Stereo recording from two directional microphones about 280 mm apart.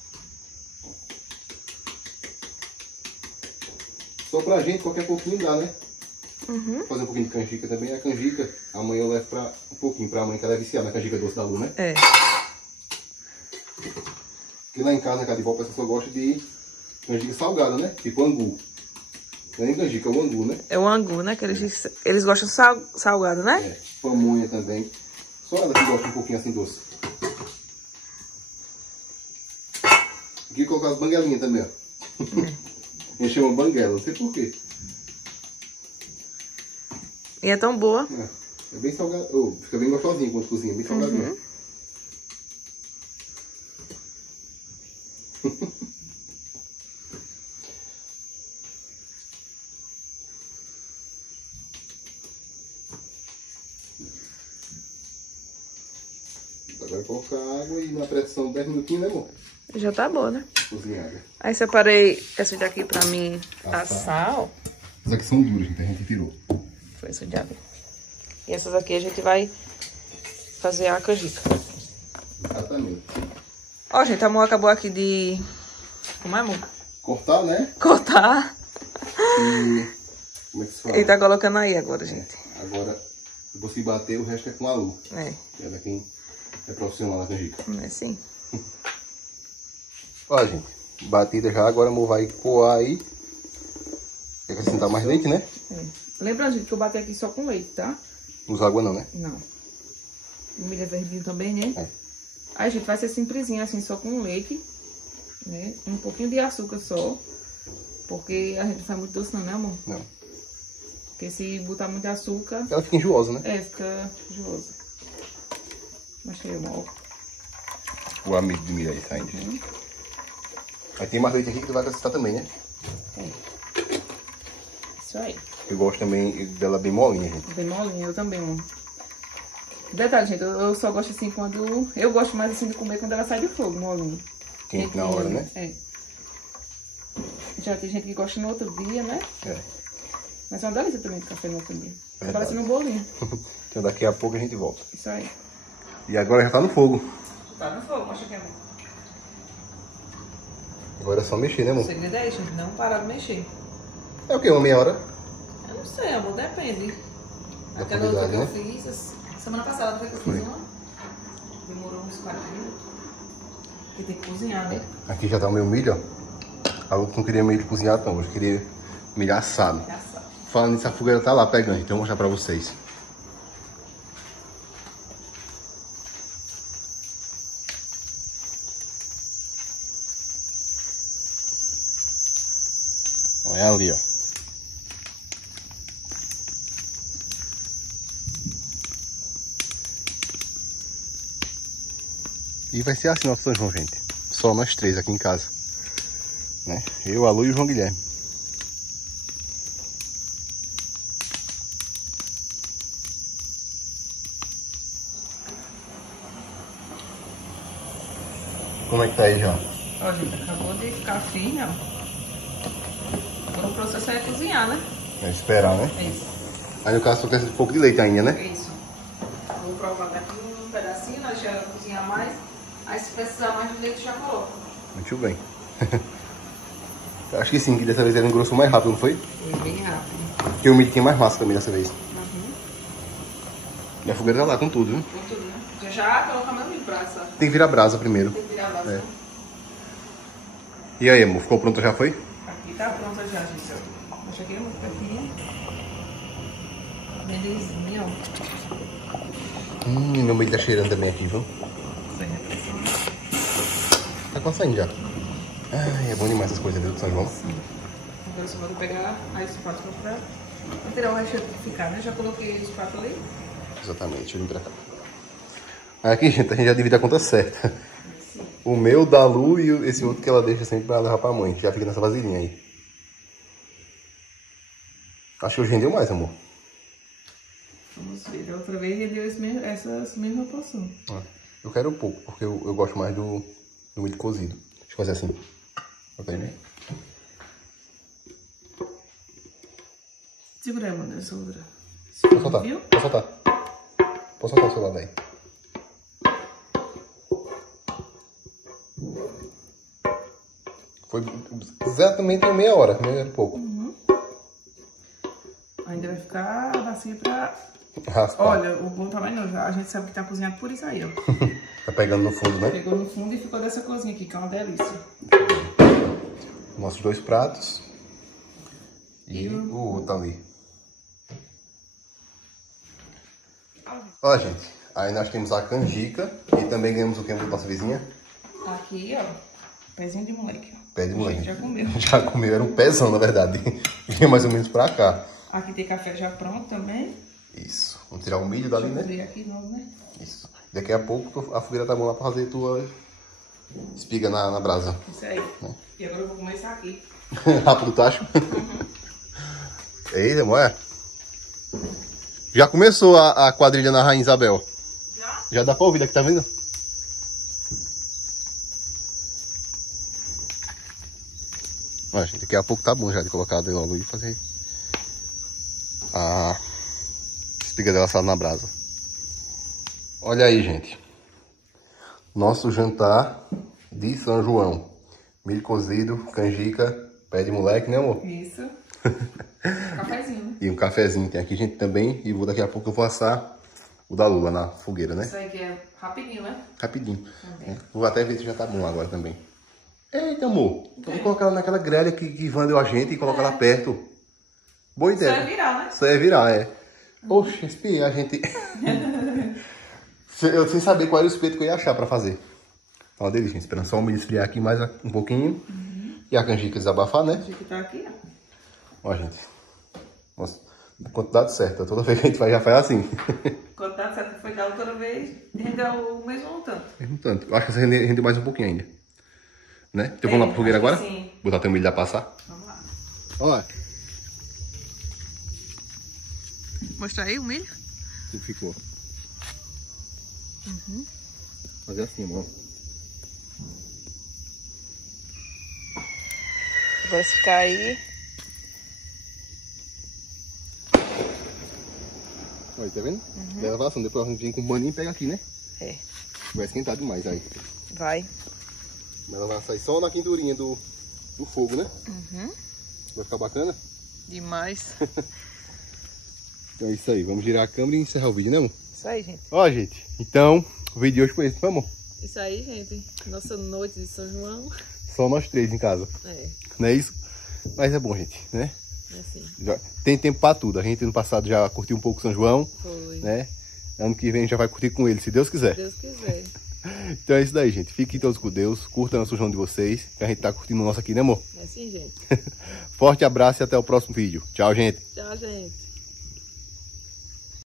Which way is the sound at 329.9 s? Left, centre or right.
Left.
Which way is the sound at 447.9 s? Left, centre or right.
Centre.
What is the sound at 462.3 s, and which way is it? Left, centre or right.
Speech, right.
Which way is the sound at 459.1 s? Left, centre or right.
Centre.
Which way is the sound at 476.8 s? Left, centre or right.
Centre.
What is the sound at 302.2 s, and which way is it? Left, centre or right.
Speech, centre.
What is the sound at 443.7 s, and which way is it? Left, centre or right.
Speech, right.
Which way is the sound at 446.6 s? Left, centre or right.
Centre.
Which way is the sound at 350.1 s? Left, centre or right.
Centre.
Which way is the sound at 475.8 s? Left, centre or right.
Right.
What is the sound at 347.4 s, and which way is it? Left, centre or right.
A man's voice, centre.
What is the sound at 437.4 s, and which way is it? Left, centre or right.
Speech, centre.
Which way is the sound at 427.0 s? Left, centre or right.
Centre.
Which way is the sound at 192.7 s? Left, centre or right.
Centre.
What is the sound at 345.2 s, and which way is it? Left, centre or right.
Speech, left.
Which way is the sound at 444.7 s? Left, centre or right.
Centre.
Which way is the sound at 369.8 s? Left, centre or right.
Centre.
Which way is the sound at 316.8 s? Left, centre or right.
Centre.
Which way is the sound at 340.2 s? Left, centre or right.
Centre.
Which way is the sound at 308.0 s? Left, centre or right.
Centre.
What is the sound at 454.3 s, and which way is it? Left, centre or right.
Speech, centre.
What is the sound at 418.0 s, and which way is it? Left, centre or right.
A man's voice, centre.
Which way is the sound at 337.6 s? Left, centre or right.
Centre.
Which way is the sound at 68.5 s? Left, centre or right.
Centre.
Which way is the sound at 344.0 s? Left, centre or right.
Centre.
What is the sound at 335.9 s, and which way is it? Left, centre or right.
Speech, left.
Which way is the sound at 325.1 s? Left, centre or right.
Centre.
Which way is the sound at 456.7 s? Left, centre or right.
Right.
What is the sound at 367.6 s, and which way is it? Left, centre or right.
Speech, centre.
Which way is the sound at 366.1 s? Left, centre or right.
Centre.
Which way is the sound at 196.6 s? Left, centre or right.
Centre.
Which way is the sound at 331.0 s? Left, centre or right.
Centre.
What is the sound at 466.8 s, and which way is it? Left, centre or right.
Speech, centre.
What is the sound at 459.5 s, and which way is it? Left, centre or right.
Speech, centre.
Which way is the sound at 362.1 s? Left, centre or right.
Centre.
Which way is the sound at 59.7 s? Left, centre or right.
Centre.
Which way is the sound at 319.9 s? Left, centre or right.
Centre.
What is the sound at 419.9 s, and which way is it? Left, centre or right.
A man's voice, centre.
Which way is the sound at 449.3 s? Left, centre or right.
Right.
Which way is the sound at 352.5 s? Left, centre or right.
Centre.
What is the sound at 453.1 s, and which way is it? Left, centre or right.
Speech, right.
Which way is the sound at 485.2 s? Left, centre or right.
Centre.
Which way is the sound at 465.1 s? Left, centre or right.
Centre.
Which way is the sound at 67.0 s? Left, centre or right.
Centre.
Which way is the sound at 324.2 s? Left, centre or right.
Centre.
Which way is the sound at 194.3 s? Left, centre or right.
Centre.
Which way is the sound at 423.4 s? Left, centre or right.
Right.